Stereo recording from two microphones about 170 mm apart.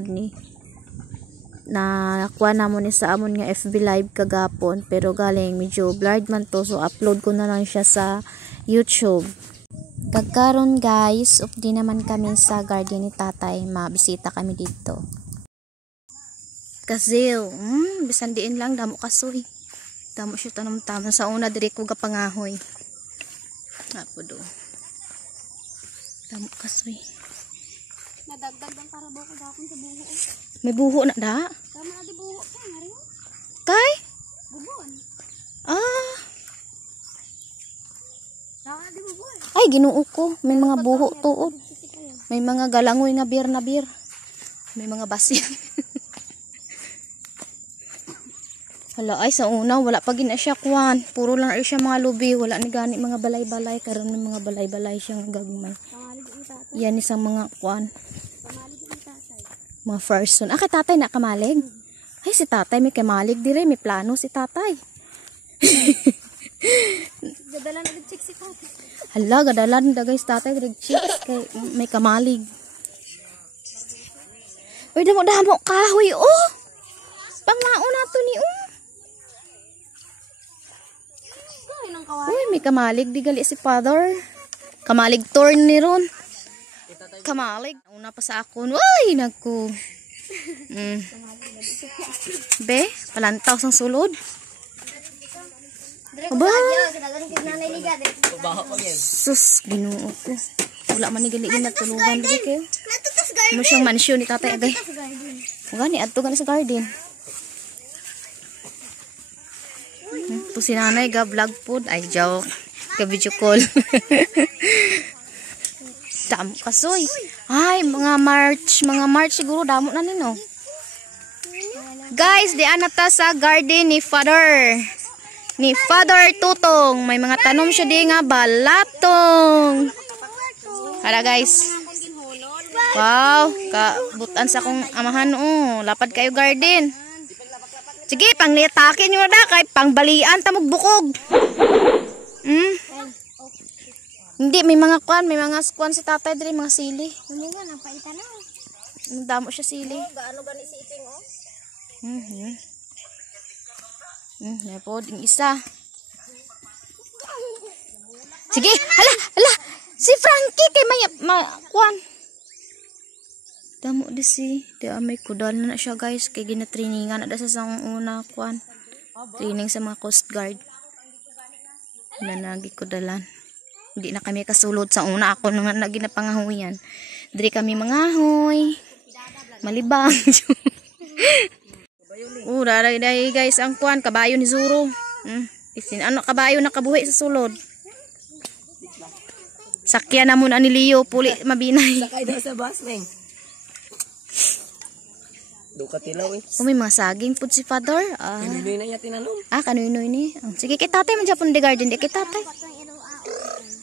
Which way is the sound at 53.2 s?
25° right (ahead or behind).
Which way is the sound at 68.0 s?
45° right (ahead or behind).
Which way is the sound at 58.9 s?
25° right (ahead or behind).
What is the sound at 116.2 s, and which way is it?
Speech, 5° left (ahead or behind).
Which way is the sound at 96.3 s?
10° right (ahead or behind).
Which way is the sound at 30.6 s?
35° left (ahead or behind).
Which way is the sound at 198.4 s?
30° right (ahead or behind).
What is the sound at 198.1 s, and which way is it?
Speech, 15° right (ahead or behind).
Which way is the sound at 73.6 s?
40° left (ahead or behind).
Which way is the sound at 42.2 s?
15° left (ahead or behind).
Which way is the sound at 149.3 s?
Centre (ahead or behind).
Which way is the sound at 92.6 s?
5° left (ahead or behind).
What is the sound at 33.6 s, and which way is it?
Insect, 25° left (ahead or behind).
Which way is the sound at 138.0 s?
5° left (ahead or behind).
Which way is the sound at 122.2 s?
Centre (ahead or behind).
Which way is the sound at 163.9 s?
20° left (ahead or behind).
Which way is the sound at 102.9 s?
45° right (ahead or behind).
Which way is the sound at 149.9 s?
30° left (ahead or behind).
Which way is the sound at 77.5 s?
50° right (ahead or behind).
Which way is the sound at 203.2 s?
60° right (ahead or behind).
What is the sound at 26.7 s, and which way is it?
Speech, 25° left (ahead or behind).